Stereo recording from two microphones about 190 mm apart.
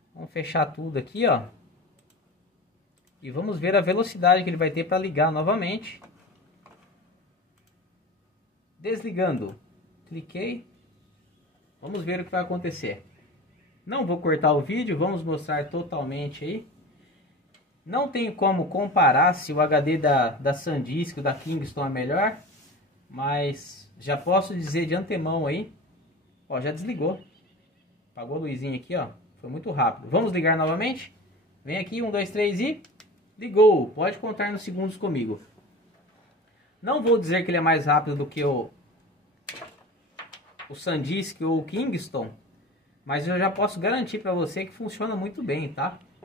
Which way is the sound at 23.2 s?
55° left (ahead or behind).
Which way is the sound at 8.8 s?
50° left (ahead or behind).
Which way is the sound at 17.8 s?
50° left (ahead or behind).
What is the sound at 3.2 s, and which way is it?
Speech, 60° left (ahead or behind).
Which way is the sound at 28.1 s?
60° left (ahead or behind).